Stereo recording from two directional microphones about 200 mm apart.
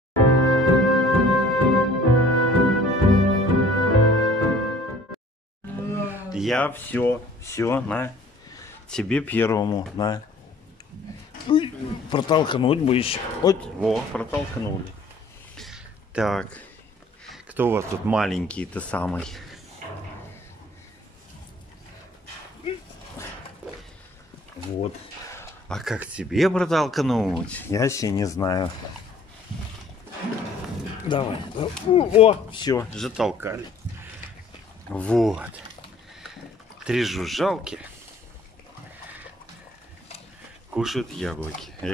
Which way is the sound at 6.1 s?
Centre (ahead or behind).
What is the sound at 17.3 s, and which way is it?
Speech, 10° right (ahead or behind).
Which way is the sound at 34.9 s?
5° left (ahead or behind).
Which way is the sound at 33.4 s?
10° right (ahead or behind).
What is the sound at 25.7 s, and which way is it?
Speech, 5° right (ahead or behind).